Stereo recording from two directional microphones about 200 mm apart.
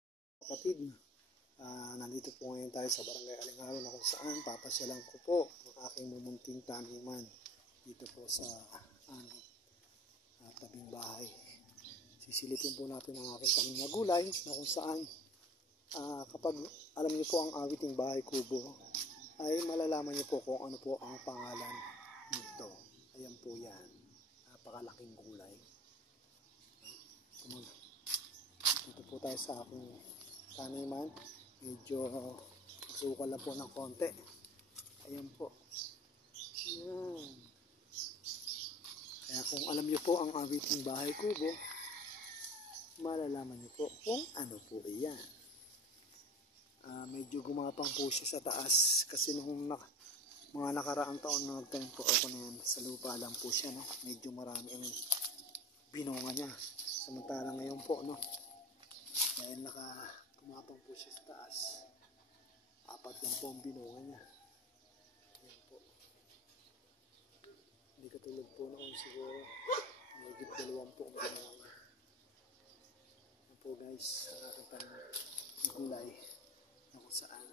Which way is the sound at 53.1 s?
20° left (ahead or behind).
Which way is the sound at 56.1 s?
10° left (ahead or behind).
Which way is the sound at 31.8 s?
20° left (ahead or behind).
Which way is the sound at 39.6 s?
30° left (ahead or behind).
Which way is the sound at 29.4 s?
15° left (ahead or behind).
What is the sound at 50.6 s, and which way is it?
Speech, 10° left (ahead or behind).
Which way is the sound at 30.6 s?
5° left (ahead or behind).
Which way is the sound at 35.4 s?
15° left (ahead or behind).